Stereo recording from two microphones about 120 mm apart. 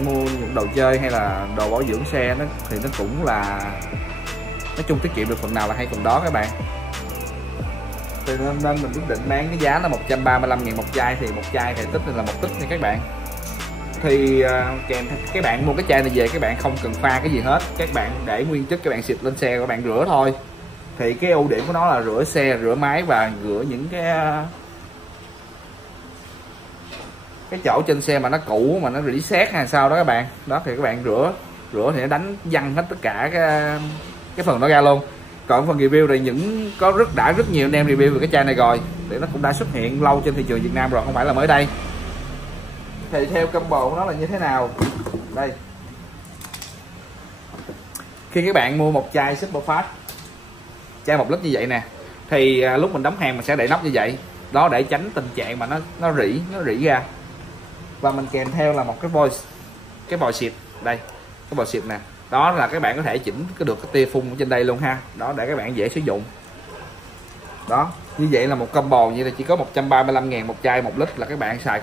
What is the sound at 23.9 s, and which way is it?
Speech, 10° left (ahead or behind).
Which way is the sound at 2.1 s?
5° left (ahead or behind).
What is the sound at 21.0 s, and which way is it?
Speech, 15° left (ahead or behind).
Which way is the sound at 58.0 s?
25° left (ahead or behind).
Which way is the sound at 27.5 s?
20° left (ahead or behind).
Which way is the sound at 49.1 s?
20° left (ahead or behind).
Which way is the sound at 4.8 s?
15° left (ahead or behind).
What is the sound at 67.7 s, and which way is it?
Speech, 15° left (ahead or behind).